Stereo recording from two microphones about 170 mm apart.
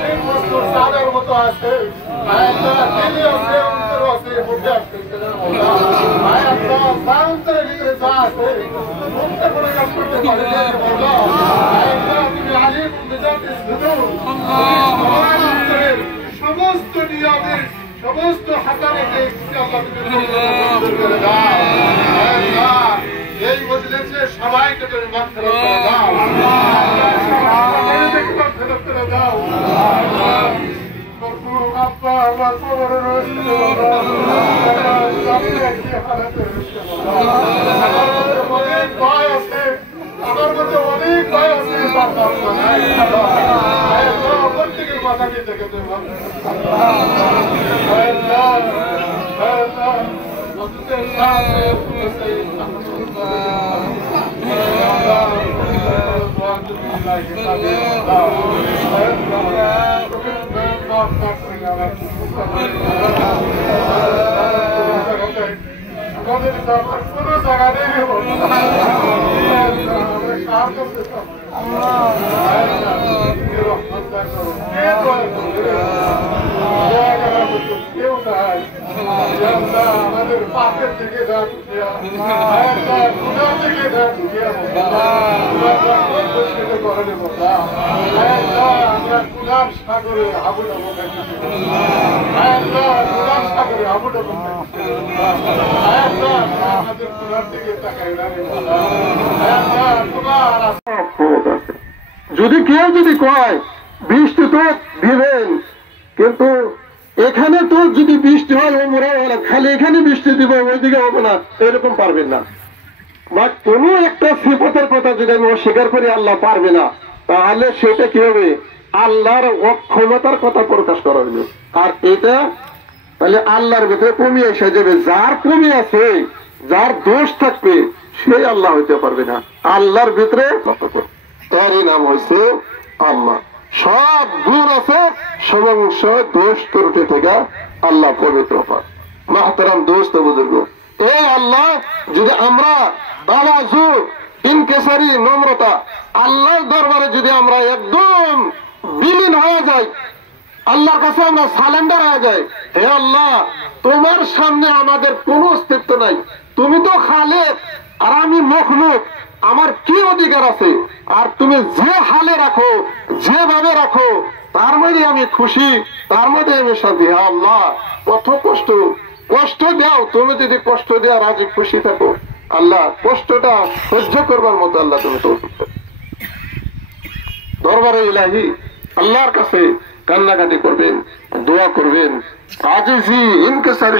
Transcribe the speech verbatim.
সাদের মতো আছে ভিতরে যা আছে কোনো কাজ করতে পারে সমস্ত নিয়মের সমস্ত হাতারাতে এই মজলিসে সবাইকে তুমি মাগফিরাত করে দাও মাগফিরাত করে দাও আব্বা আমার কবরের রহমতে অনেক ভয় আছে আমার মধ্যে অনেক ভয় আছে প্রত্যেকের মাথা দিয়ে থেকে আমাদের কোনো জায়গা নেই আমাদের পাপের থেকে যা গুণা থেকে যা করে আমরা গুণার সাগরে আবু ডাবো গুণার সাগরে আবু ডাবো আমাদের গুণার দিকে তাকাই না যদি কেউ যদি কয় বৃষ্টি তো দিবেন কিন্তু এখানে তো যদি বৃষ্টি হয় ওমরা খালি এখানে বৃষ্টি দিব ওইদিকে হবে না এরকম পারবেন না বা কোনো একটা সিফাতের কথা যদি আমি অস্বীকার করি আল্লাহ পারবে না তাহলে সেটা কি হবে আল্লাহর অক্ষমতার কথা প্রকাশ করা হইল আর এটা তাহলে আল্লাহর ভিতরে কমি এসে যাবে যার কমি আছে যার দোষ থাকবে সে আল্লাহ হইতে পারবে না আল্লাহর ভিতরে তারই নাম হয়েছে আল্লাহ সব গুণ আছে সমস্ত দোষ ত্রুটি থেকে আল্লাহ পবিত্র পান মাহতারাম দোস্ত বুজুর্গ এই আল্লাহ যদি আমরা তাওয়াজু ইনকিসারি নম্রতা আল্লাহর দরবারে যদি আমরা একদম বিলীন হয়ে যাই আল্লাহর কাছে আমরা সারেন্ডার হয়ে যাই হে আল্লাহ তোমার সামনে আমাদের কোনো অস্তিত্ব নাই তুমি তো খালেক আর আমি মখলুক আমার কি অধিকার আছে আর তুমি যে হালে রাখো যেভাবে রাখো তার মধ্যে আমি খুশি তার মধ্যে আমি শান্তি হে আল্লাহ কত কষ্ট কষ্ট দাও তুমি যদি কষ্ট দেওয়া রাজি খুশি থাকো আল্লাহ কষ্টটা সহ্য করবার মতো আল্লাহ তুমি তৌফিক দাও দরবারে ইলাহি আল্লাহর কাছে কান্নাকাটি করবেন দোয়া করবেন আজিজি ইনকিসারি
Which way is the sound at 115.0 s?
45° right (ahead or behind).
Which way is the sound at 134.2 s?
40° right (ahead or behind).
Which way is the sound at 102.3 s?
5° left (ahead or behind).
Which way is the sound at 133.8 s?
25° right (ahead or behind).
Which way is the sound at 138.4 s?
35° right (ahead or behind).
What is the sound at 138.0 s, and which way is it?
Radio, 25° right (ahead or behind).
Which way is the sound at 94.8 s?
45° right (ahead or behind).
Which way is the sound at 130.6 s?
45° right (ahead or behind).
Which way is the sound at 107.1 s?
30° right (ahead or behind).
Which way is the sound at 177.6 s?
50° right (ahead or behind).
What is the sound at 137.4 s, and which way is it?
Speech, 50° right (ahead or behind).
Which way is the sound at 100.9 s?
10° left (ahead or behind).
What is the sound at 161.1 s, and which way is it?
Speech, 30° right (ahead or behind).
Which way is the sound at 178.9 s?
40° right (ahead or behind).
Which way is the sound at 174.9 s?
45° right (ahead or behind).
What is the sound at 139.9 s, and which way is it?
A man's voice, 25° right (ahead or behind).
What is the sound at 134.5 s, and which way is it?
A man's voice, 25° right (ahead or behind).